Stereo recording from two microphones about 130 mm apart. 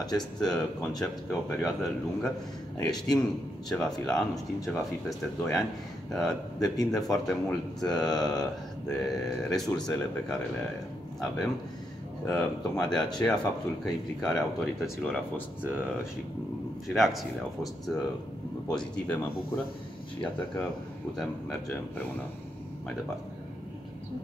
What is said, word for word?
acest concept pe o perioadă lungă. Știm ce va fi la anul, știm ce va fi peste doi ani. Depinde foarte mult de resursele pe care le avem. Tocmai de aceea, faptul că implicarea autorităților a fost și, și reacțiile au fost pozitive mă bucură și iată că putem merge împreună mai departe.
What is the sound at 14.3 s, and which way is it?
Speech, centre (ahead or behind).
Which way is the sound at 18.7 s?
5° left (ahead or behind).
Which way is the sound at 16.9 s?
Centre (ahead or behind).